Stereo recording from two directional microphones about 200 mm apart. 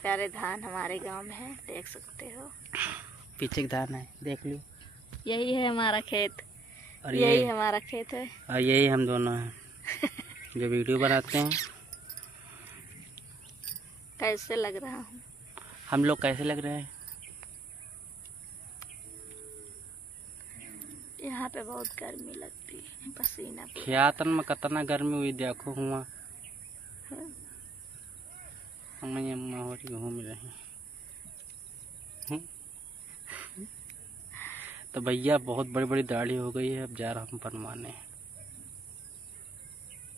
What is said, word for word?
प्यारे धान हमारे गांव में है, देख सकते हो। पीछे धान है, देख लो। यही है हमारा खेत और यही ये, हमारा खेत है और यही हम दोनों हैं जो वीडियो बनाते हैं। कैसे लग रहा हूँ हम लोग, कैसे लग रहे हैं? यहाँ पे बहुत गर्मी लगती है, पसीना। ख्यातन में कितना गर्मी हुई देखो, हुआ हमें अम्मा हो रही घूम रही। तो भैया बहुत बड़ी बड़ी दाढ़ी हो गई है, अब जा रहा हूँ बनवाने।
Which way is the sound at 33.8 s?
10° left (ahead or behind).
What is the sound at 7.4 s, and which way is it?
Speech, 15° left (ahead or behind).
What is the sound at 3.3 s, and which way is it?
Speech, 20° left (ahead or behind).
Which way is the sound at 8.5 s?
10° right (ahead or behind).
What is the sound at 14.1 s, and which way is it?
Speech, 15° left (ahead or behind).